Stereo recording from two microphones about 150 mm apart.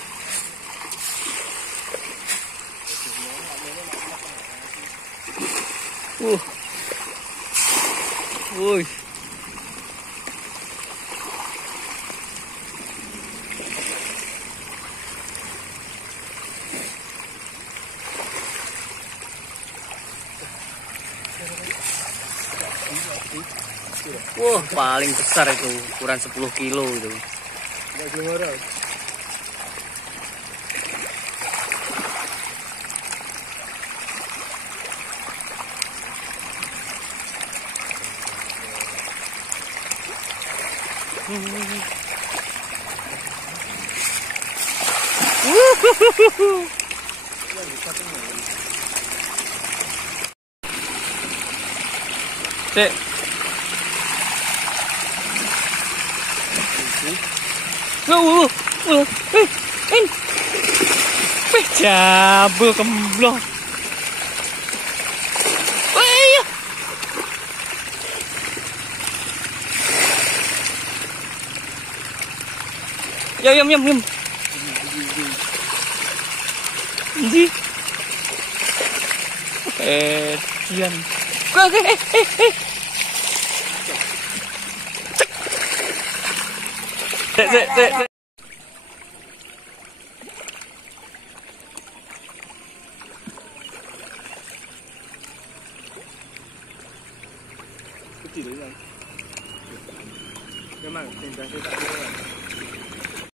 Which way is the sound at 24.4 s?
Centre (ahead or behind).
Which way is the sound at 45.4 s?
Centre (ahead or behind).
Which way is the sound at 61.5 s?
5° left (ahead or behind).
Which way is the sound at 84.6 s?
Centre (ahead or behind).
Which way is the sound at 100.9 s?
15° left (ahead or behind).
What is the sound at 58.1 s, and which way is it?
Speech, centre (ahead or behind).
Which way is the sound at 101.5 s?
Centre (ahead or behind).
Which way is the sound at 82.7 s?
35° left (ahead or behind).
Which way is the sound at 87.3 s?
5° right (ahead or behind).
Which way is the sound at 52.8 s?
Centre (ahead or behind).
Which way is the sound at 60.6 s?
20° right (ahead or behind).